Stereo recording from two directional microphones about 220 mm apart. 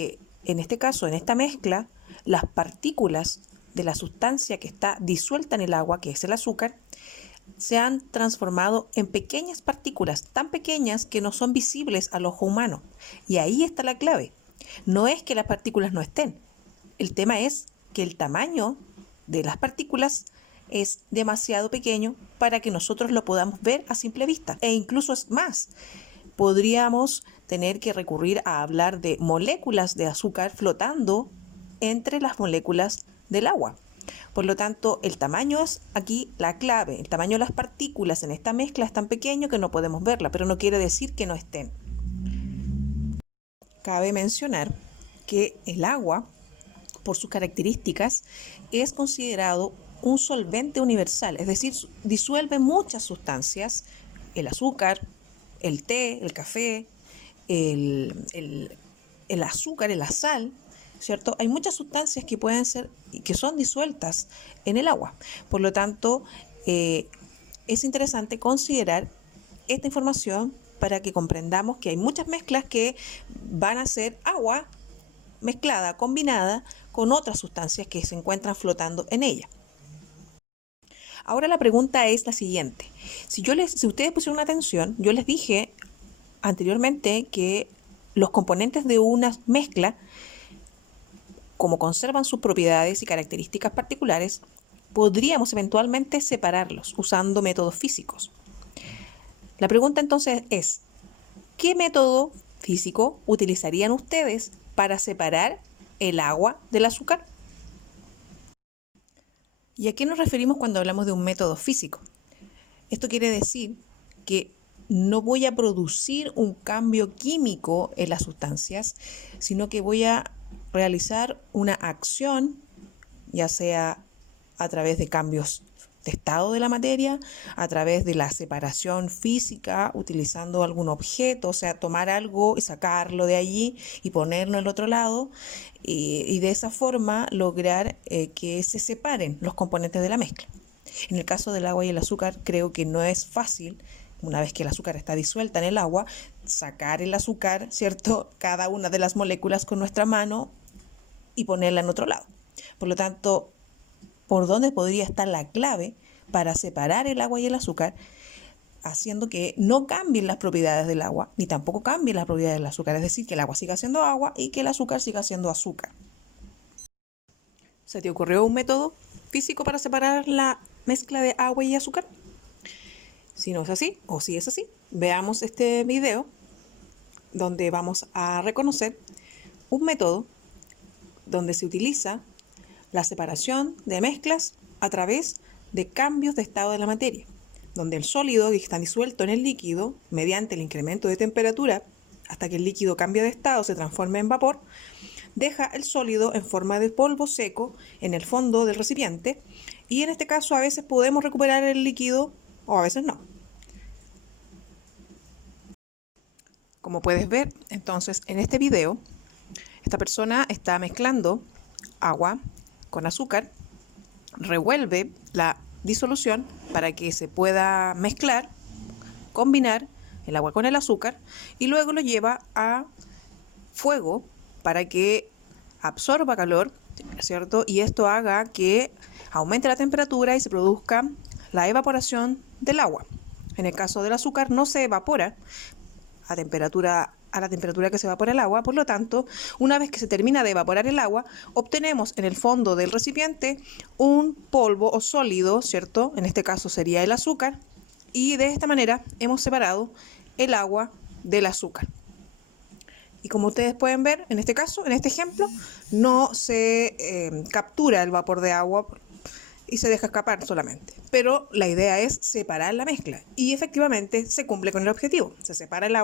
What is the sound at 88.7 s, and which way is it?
Speech, 35° left (ahead or behind).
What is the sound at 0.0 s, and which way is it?
A woman's voice, 35° left (ahead or behind).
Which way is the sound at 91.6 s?
35° left (ahead or behind).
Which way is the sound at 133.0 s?
35° left (ahead or behind).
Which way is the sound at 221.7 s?
45° left (ahead or behind).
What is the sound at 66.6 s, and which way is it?
Speech, 35° left (ahead or behind).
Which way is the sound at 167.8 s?
40° left (ahead or behind).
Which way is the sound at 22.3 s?
35° left (ahead or behind).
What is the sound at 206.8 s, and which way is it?
Speech, 45° left (ahead or behind).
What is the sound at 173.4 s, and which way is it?
Speech, 35° left (ahead or behind).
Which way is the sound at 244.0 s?
40° left (ahead or behind).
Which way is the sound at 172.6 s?
30° left (ahead or behind).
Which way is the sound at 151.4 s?
35° left (ahead or behind).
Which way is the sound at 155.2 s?
30° left (ahead or behind).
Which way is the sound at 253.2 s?
30° left (ahead or behind).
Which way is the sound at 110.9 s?
40° left (ahead or behind).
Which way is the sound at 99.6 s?
35° left (ahead or behind).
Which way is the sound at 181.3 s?
30° left (ahead or behind).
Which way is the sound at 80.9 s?
35° left (ahead or behind).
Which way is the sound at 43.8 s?
30° left (ahead or behind).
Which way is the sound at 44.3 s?
40° left (ahead or behind).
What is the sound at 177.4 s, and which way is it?
Speech, 30° left (ahead or behind).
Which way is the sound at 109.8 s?
45° left (ahead or behind).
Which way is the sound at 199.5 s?
35° left (ahead or behind).